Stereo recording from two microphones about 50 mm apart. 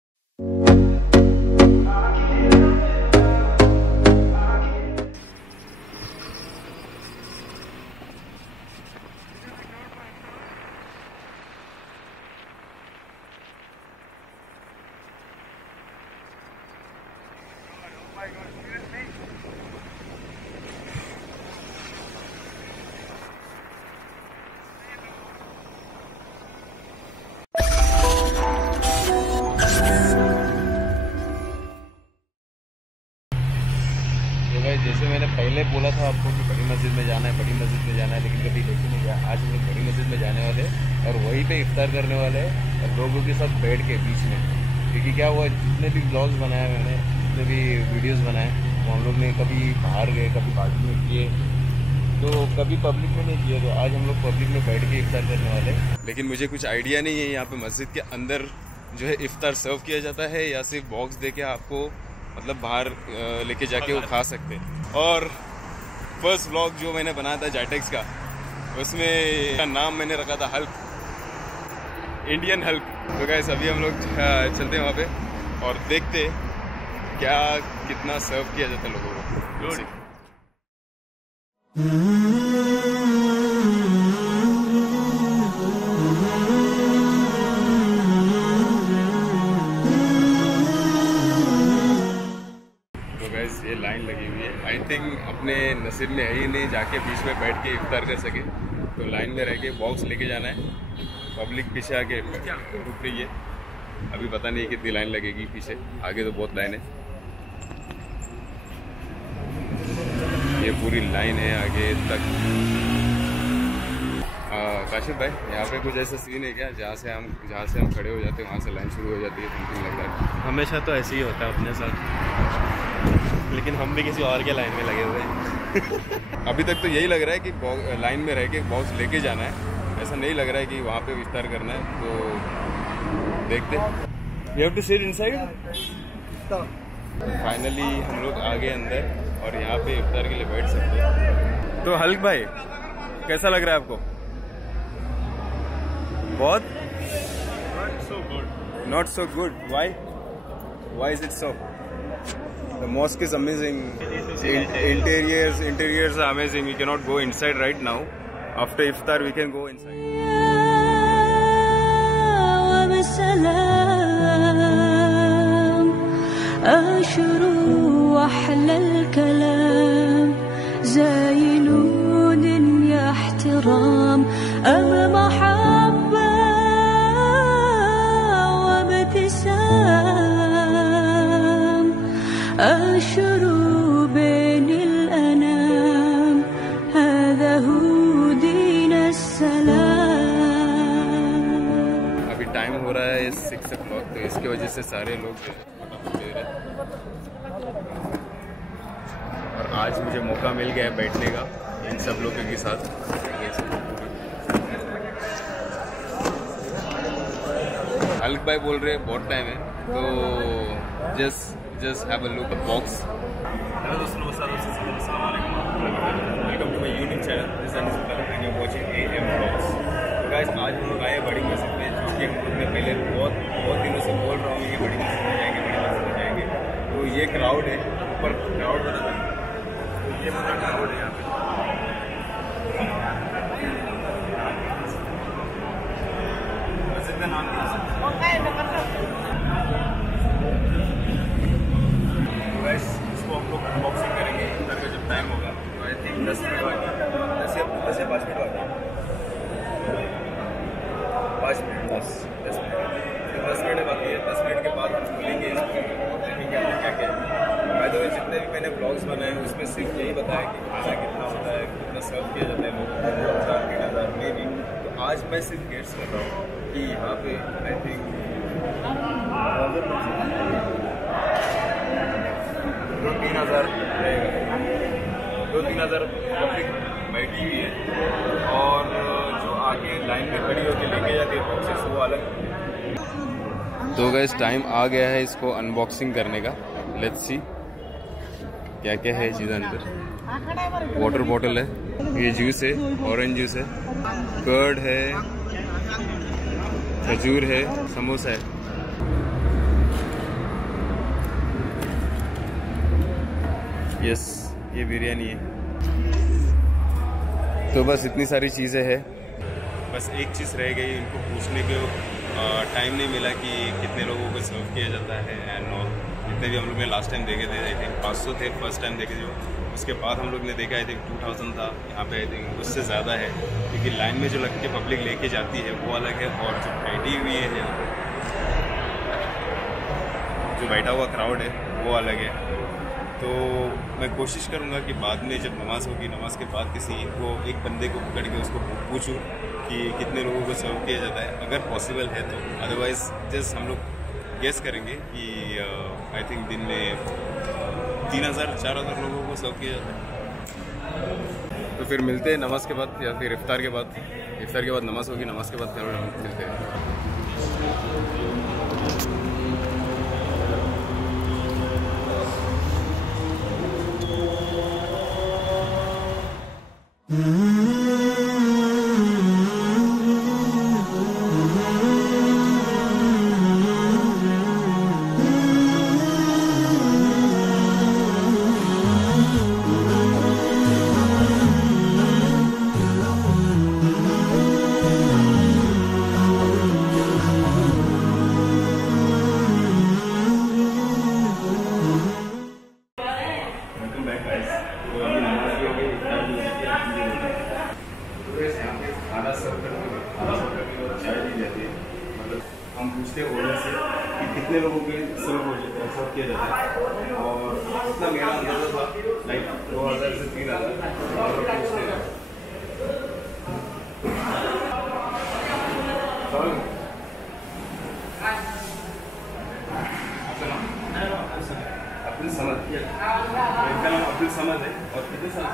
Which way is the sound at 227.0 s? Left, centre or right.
Centre.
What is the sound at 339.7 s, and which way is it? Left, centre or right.
A man's voice, centre.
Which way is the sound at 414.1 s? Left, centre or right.
Centre.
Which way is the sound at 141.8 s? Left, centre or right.
Left.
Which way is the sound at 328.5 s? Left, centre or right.
Centre.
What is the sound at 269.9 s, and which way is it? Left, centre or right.
Speech, centre.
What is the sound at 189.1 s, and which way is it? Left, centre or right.
Music, centre.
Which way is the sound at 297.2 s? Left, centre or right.
Left.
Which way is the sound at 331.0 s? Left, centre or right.
Centre.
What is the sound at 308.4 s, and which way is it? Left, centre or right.
Speech, left.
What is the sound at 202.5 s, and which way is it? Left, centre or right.
A man's voice, left.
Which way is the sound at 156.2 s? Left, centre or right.
Left.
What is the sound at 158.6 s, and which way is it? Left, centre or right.
A man's voice, left.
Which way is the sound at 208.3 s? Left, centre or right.
Left.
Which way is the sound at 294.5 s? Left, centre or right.
Left.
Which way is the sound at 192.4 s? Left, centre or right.
Centre.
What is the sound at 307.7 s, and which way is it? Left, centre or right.
Speech, left.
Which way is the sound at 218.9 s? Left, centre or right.
Right.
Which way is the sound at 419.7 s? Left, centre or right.
Centre.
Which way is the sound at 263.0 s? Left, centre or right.
Centre.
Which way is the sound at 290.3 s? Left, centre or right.
Centre.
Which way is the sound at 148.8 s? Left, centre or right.
Left.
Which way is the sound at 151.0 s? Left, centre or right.
Left.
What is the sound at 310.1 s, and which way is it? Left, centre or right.
Speech, centre.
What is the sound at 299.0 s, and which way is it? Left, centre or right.
Vehicle, centre.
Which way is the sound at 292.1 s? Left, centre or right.
Left.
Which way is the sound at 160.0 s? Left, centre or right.
Centre.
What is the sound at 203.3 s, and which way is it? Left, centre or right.
Basketball bounce, centre.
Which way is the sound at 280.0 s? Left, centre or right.
Right.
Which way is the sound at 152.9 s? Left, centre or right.
Left.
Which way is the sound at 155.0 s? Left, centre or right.
Left.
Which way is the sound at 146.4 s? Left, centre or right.
Left.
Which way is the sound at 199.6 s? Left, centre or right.
Left.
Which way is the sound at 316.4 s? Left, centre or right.
Centre.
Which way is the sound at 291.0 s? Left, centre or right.
Left.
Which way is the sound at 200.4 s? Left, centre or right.
Left.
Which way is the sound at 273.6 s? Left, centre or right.
Centre.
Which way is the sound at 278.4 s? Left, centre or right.
Right.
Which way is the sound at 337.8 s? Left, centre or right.
Centre.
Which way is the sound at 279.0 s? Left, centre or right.
Right.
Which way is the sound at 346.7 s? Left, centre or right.
Centre.